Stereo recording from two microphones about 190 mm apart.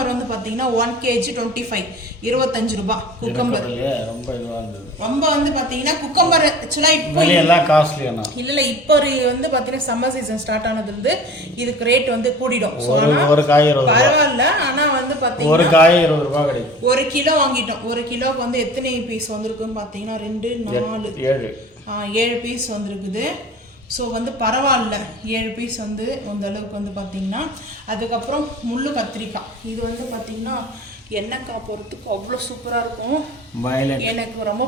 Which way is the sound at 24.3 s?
50° right (ahead or behind).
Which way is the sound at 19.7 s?
45° right (ahead or behind).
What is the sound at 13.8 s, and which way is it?
A woman's voice, 70° right (ahead or behind).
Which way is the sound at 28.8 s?
50° right (ahead or behind).